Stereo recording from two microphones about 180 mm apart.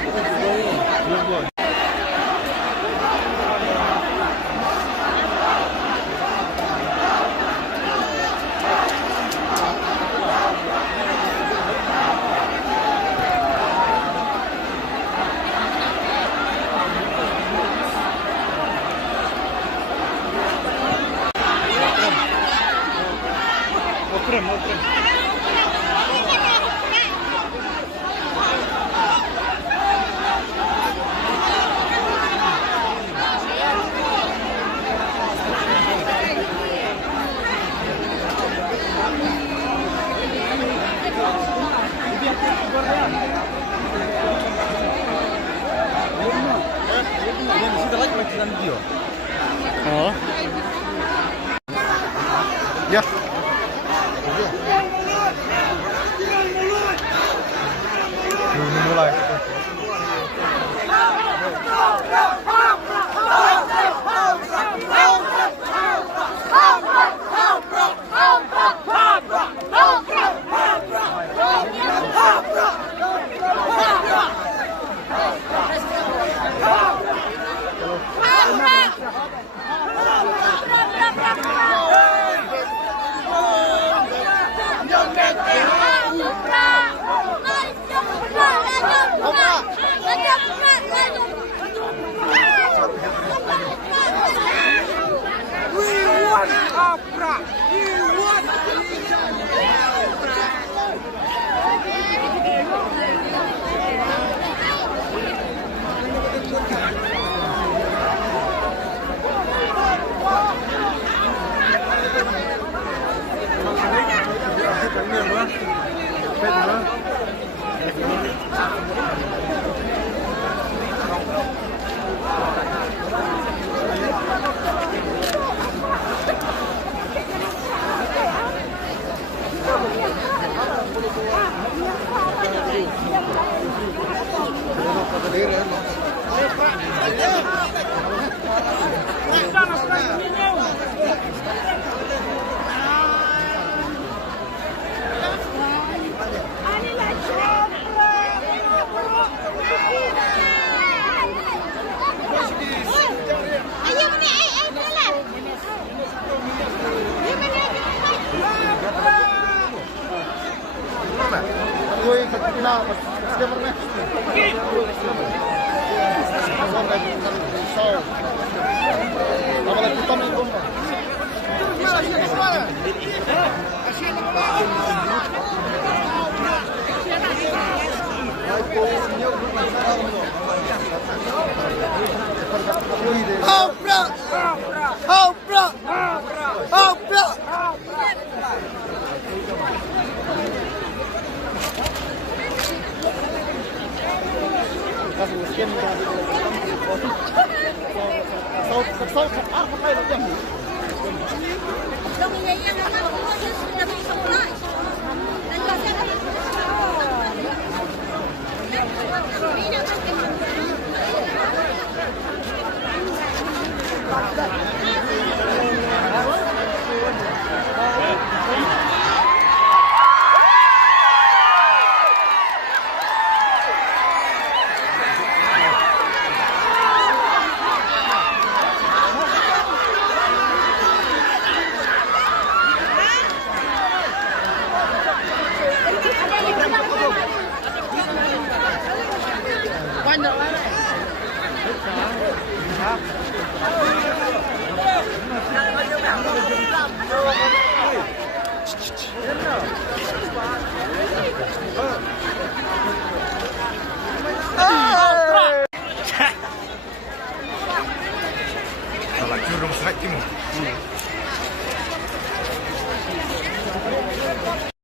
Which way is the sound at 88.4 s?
5° left (ahead or behind).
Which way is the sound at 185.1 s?
10° left (ahead or behind).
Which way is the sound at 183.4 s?
Centre (ahead or behind).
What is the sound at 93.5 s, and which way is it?
Chatter, 40° left (ahead or behind).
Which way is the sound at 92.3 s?
40° right (ahead or behind).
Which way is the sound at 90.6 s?
40° left (ahead or behind).